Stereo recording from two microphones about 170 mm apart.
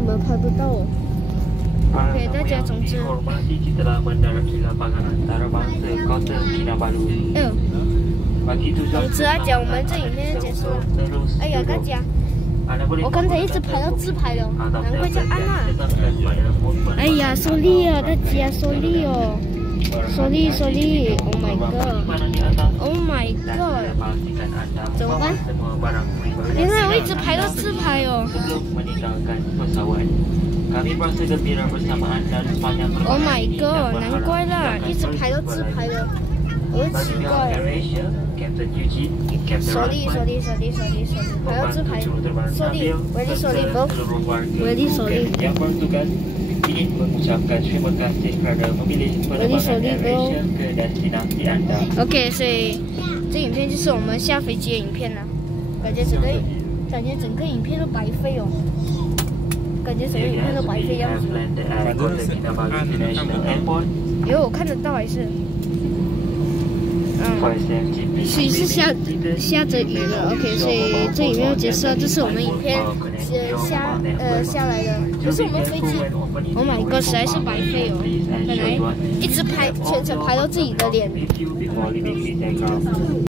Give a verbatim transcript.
我们拍不到。OK， 大家总之。嗯。总之来讲，我们这影片就结束了。哎呀，大家，我刚才一直拍到自拍了，难怪叫安娜。哎呀，sorry啊，大家 sorry 哦 ，sorry sorry，Oh my god，Oh my god， 怎么办？原来我一直拍到自拍哦。Oh my god， 难怪啦，一直拍到自拍了。 我奇怪 ，sorry sorry sorry sorry sorry， 还要自拍 ，sorry very sorry bro very sorry。Yang bertugas ingin mengucapkan terima kasih kerana memilih penerbangan AirAsia ke destinasi anda。OK， 所以这影片就是我们下飞机的影片了，感觉整个感觉整个影片都白费哦。 感觉整个影片都白费样子。因为我看得到还是，嗯，所以是下下着雨了。OK， 所以这影片要结束了。这是我们影片是下呃下来的，就是我们飞机。Oh my god， 实在是白费哦！本来一直拍全程拍到自己的脸。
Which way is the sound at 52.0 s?
5° left (ahead or behind).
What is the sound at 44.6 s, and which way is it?
Speech, 15° left (ahead or behind).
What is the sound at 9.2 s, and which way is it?
Speech, 5° left (ahead or behind).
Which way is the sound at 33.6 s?
10° right (ahead or behind).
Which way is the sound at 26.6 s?
5° left (ahead or behind).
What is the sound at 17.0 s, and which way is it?
Speech, 5° right (ahead or behind).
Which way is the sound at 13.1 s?
10° right (ahead or behind).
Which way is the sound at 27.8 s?
20° right (ahead or behind).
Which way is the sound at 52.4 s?
10° right (ahead or behind).